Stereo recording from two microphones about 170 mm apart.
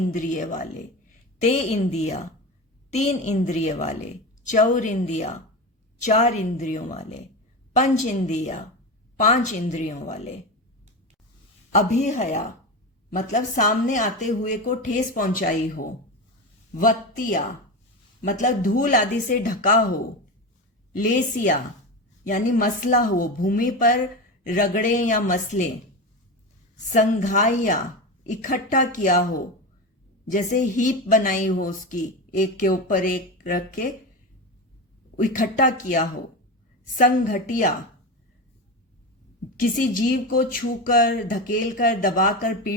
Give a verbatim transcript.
इंद्रिय वाले, ते इंदिया तीन इंद्रिय वाले, चौर इंदिया चार इंद्रियों वाले, पंच इंदिया पांच इंद्रियों वाले। अभिहया मतलब सामने आते हुए को ठेस पहुंचाई हो। वक्तिया मतलब धूल आदि से ढका हो। लेसिया यानी मसला हो, भूमि पर रगड़े या मसले। संघाया इकट्ठा किया हो, जैसे हीप बनाई हो उसकी, एक के ऊपर एक रख के इकट्ठा किया हो। संघटिया किसी जीव को छूकर, धकेलकर, दबाकर, पीट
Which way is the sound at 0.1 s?
50° left (ahead or behind).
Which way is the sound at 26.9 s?
45° left (ahead or behind).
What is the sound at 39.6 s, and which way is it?
A woman's voice, 50° left (ahead or behind).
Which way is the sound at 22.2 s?
50° left (ahead or behind).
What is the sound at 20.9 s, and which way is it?
A woman's voice, 50° left (ahead or behind).